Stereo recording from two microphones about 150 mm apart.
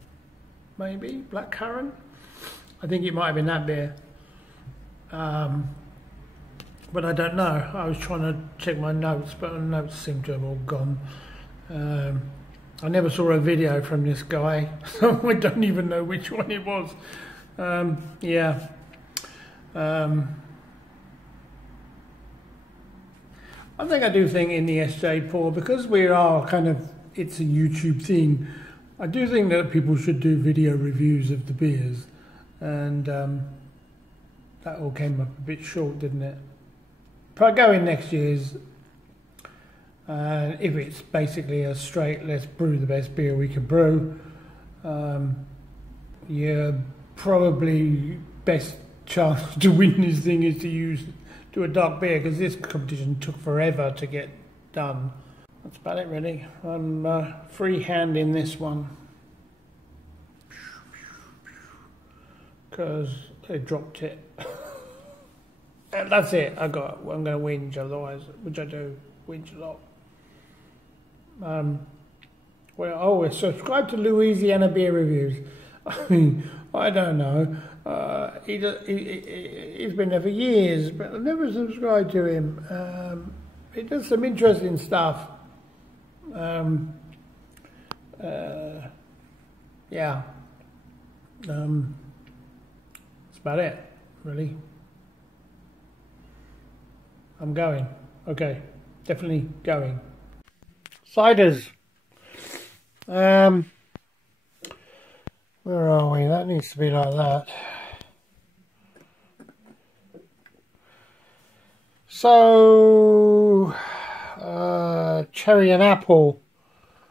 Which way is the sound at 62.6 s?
10° right (ahead or behind).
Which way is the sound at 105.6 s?
20° left (ahead or behind).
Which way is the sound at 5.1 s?
10° right (ahead or behind).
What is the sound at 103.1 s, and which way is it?
Speech, 10° left (ahead or behind).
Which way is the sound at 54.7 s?
10° right (ahead or behind).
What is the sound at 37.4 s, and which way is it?
A man's voice, 5° right (ahead or behind).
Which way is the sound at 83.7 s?
10° right (ahead or behind).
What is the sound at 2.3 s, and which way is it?
Speech, 15° right (ahead or behind).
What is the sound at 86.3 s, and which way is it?
Speech, centre (ahead or behind).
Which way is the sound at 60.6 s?
10° right (ahead or behind).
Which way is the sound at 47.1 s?
5° right (ahead or behind).